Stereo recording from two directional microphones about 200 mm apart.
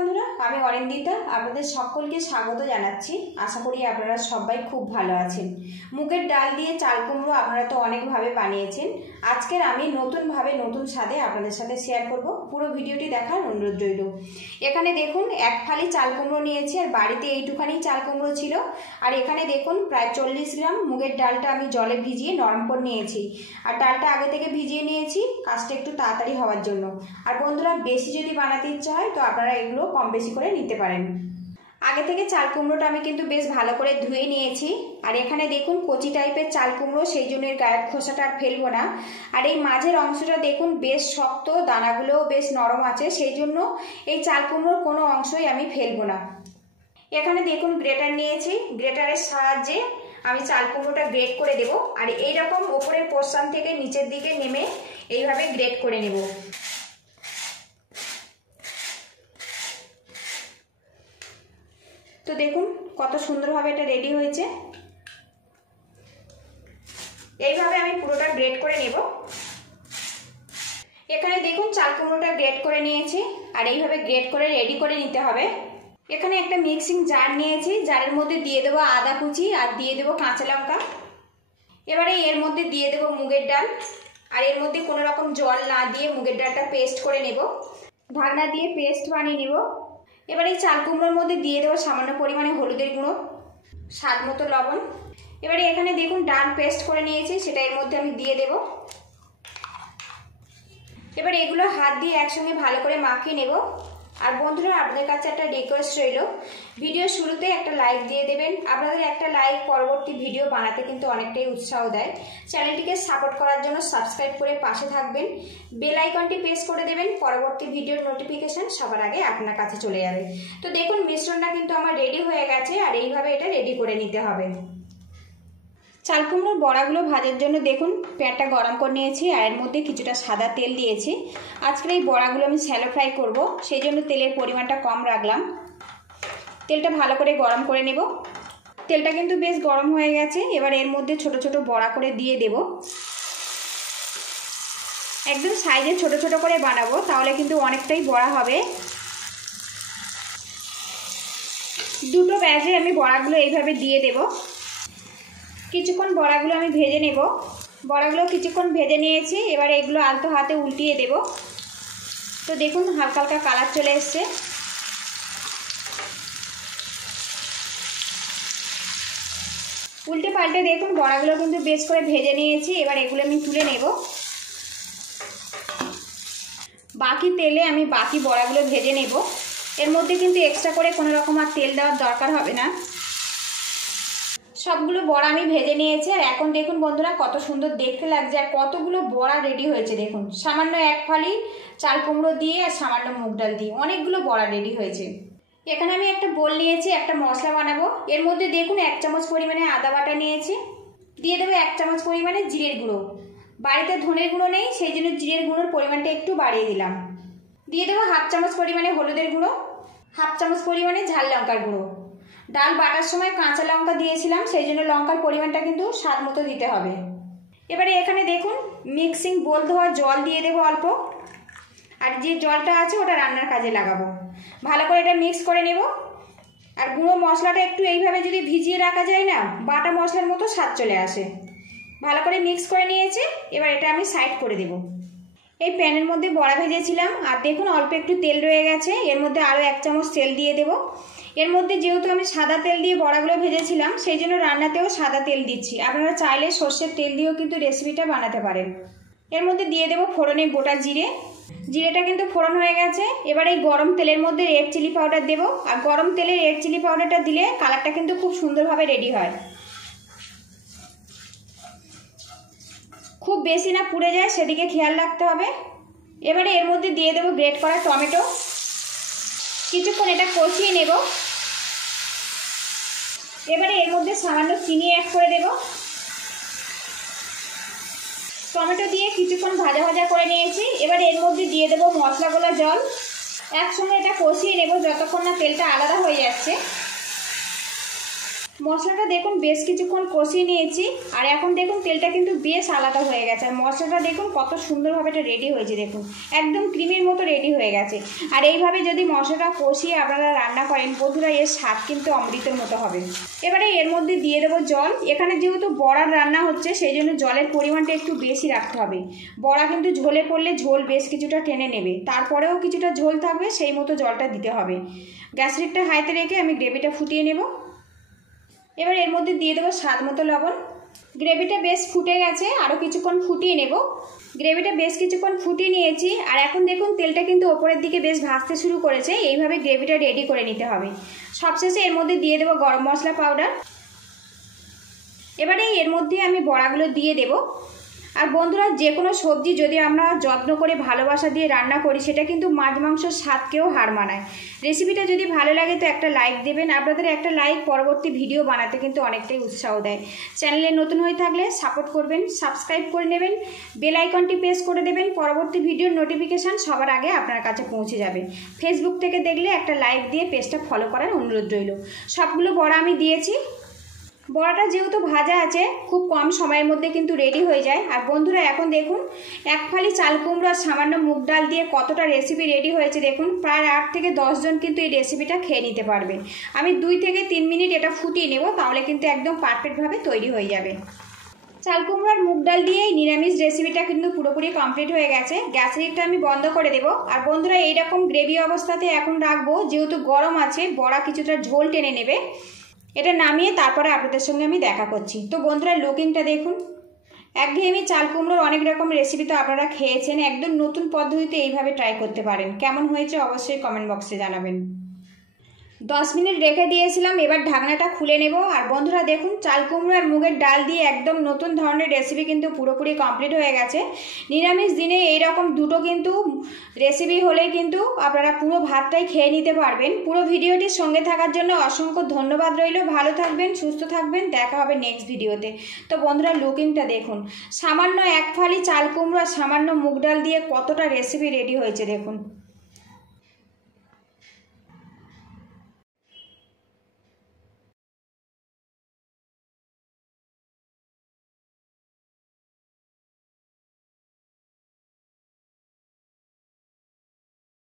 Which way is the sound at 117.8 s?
50° left (ahead or behind).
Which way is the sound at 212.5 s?
45° left (ahead or behind).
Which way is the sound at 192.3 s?
25° right (ahead or behind).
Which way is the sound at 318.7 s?
35° right (ahead or behind).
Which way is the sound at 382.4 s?
40° right (ahead or behind).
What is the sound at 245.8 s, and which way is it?
A woman's voice, 30° right (ahead or behind).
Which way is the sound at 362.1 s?
40° right (ahead or behind).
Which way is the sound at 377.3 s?
40° right (ahead or behind).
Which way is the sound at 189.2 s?
30° right (ahead or behind).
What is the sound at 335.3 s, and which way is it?
A woman's voice, 40° right (ahead or behind).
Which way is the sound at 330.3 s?
40° right (ahead or behind).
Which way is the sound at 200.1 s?
40° left (ahead or behind).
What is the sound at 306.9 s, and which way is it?
A woman's voice, 40° right (ahead or behind).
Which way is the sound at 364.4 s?
40° right (ahead or behind).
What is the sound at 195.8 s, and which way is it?
A woman's voice, 40° left (ahead or behind).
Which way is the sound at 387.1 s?
40° right (ahead or behind).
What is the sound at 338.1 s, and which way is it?
A woman's voice, 40° right (ahead or behind).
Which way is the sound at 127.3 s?
35° right (ahead or behind).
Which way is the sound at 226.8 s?
50° left (ahead or behind).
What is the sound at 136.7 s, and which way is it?
A woman's voice, 35° right (ahead or behind).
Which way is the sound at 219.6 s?
40° left (ahead or behind).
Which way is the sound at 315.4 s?
40° right (ahead or behind).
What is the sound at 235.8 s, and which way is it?
A woman's voice, 40° right (ahead or behind).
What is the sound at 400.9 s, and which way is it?
A woman's voice, 35° right (ahead or behind).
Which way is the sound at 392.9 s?
35° right (ahead or behind).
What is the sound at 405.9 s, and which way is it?
A woman's voice, 25° right (ahead or behind).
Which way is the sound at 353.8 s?
40° right (ahead or behind).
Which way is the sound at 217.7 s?
40° left (ahead or behind).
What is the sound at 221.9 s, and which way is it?
A woman's voice, 45° left (ahead or behind).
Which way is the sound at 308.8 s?
40° right (ahead or behind).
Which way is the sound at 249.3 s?
30° right (ahead or behind).